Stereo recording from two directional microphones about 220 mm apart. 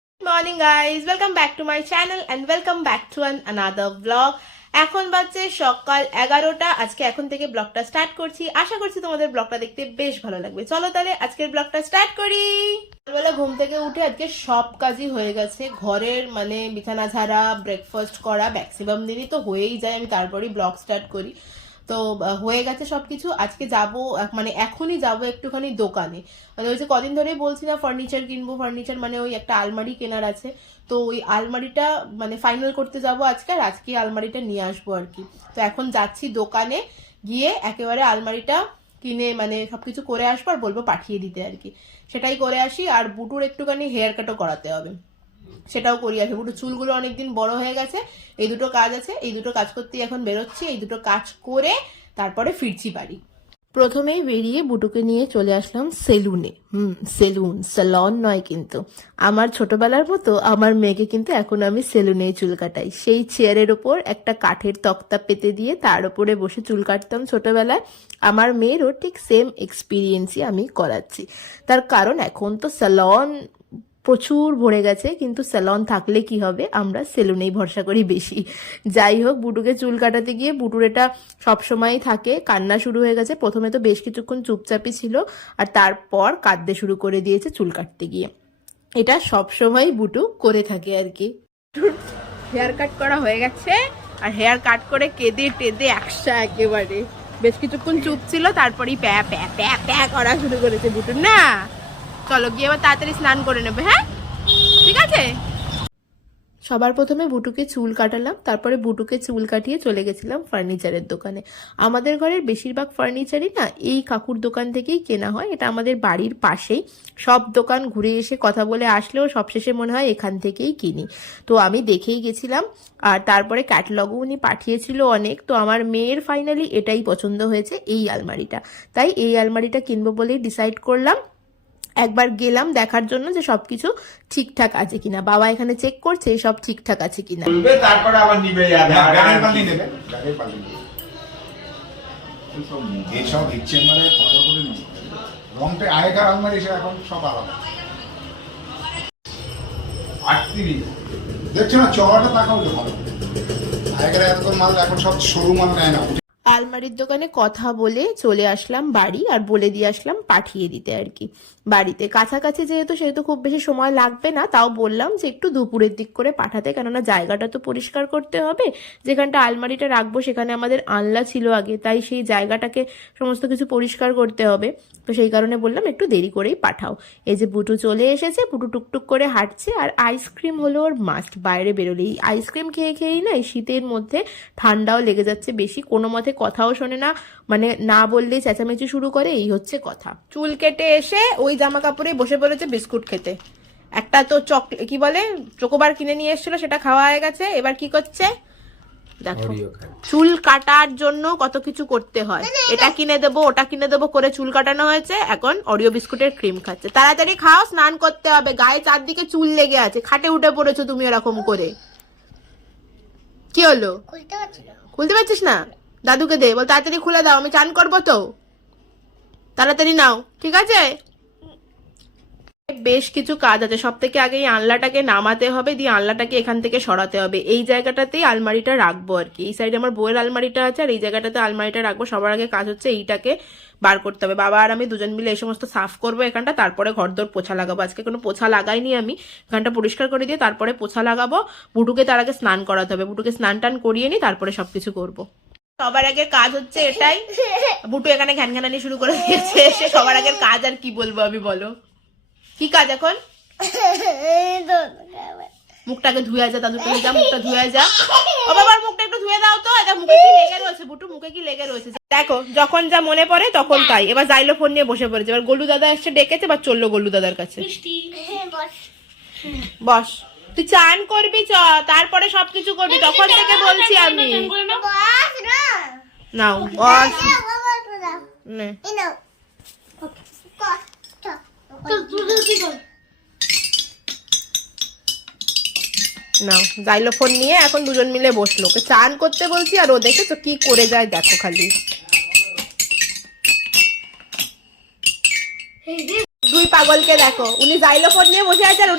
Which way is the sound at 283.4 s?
5° right (ahead or behind).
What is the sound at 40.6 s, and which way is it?
A woman's voice, 25° right (ahead or behind).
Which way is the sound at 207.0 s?
15° right (ahead or behind).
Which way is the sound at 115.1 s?
10° left (ahead or behind).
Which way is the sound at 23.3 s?
15° right (ahead or behind).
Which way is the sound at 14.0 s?
30° right (ahead or behind).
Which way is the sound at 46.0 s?
15° right (ahead or behind).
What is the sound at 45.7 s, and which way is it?
A woman's voice, 15° right (ahead or behind).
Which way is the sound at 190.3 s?
10° right (ahead or behind).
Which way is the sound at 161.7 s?
20° left (ahead or behind).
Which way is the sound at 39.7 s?
25° right (ahead or behind).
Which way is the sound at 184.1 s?
15° left (ahead or behind).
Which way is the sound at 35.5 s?
15° right (ahead or behind).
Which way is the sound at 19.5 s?
15° right (ahead or behind).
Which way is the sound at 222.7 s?
15° right (ahead or behind).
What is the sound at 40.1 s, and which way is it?
A woman's voice, 15° right (ahead or behind).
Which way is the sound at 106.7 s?
20° left (ahead or behind).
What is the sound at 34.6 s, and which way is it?
A woman's voice, 30° right (ahead or behind).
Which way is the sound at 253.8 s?
10° right (ahead or behind).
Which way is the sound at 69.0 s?
15° left (ahead or behind).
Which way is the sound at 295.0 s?
10° right (ahead or behind).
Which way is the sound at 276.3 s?
10° right (ahead or behind).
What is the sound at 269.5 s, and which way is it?
Speech, 15° right (ahead or behind).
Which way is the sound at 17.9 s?
15° right (ahead or behind).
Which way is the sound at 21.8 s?
15° right (ahead or behind).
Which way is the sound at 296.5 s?
20° right (ahead or behind).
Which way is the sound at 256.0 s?
15° right (ahead or behind).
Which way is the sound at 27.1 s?
15° right (ahead or behind).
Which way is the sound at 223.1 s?
10° right (ahead or behind).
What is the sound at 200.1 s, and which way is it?
Speech, 10° right (ahead or behind).